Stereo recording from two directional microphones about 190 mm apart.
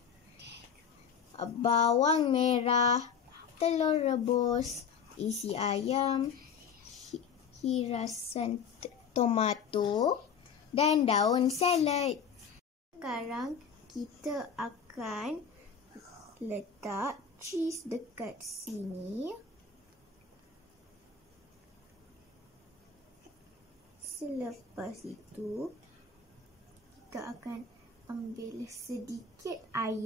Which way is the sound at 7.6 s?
35° left (ahead or behind).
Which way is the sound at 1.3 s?
35° left (ahead or behind).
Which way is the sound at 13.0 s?
Centre (ahead or behind).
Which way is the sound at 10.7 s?
35° left (ahead or behind).